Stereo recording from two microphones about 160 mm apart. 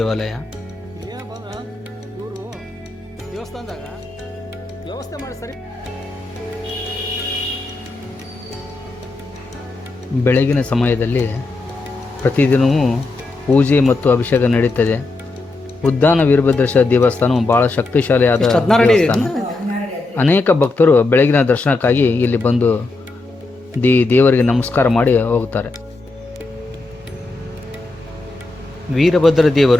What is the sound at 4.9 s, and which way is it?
Speech, 20° left (ahead or behind).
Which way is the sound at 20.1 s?
10° left (ahead or behind).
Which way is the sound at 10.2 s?
10° left (ahead or behind).